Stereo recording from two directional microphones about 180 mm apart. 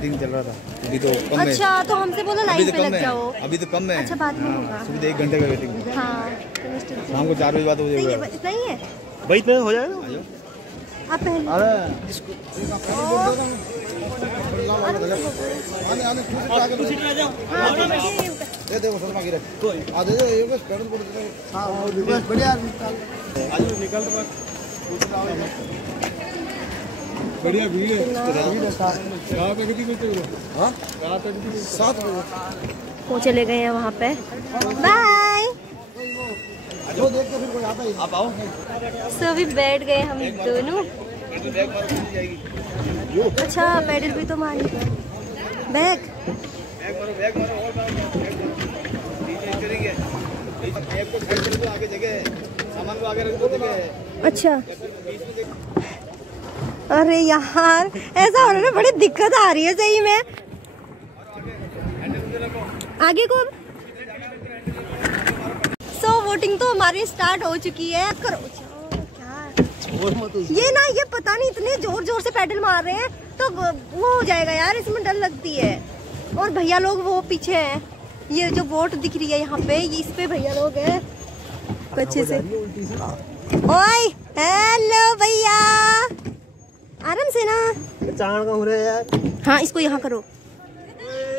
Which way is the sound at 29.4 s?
40° right (ahead or behind).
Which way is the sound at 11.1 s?
15° right (ahead or behind).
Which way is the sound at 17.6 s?
55° right (ahead or behind).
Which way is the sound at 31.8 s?
70° left (ahead or behind).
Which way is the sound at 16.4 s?
45° right (ahead or behind).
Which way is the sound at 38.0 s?
35° left (ahead or behind).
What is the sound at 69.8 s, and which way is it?
Speech, 35° right (ahead or behind).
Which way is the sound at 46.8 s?
60° right (ahead or behind).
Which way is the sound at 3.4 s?
65° left (ahead or behind).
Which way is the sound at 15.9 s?
60° right (ahead or behind).